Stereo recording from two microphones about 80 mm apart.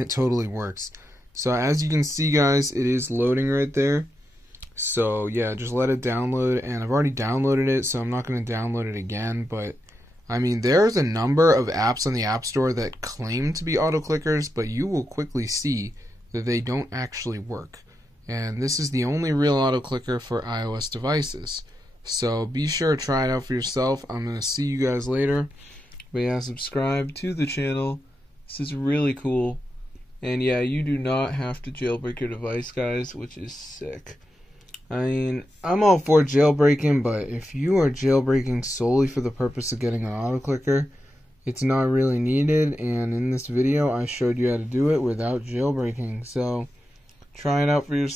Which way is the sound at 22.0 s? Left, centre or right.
Right.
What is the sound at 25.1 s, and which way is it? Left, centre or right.
Speech, centre.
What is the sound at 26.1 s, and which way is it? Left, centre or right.
Speech, centre.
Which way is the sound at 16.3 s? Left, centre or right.
Right.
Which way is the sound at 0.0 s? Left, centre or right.
Right.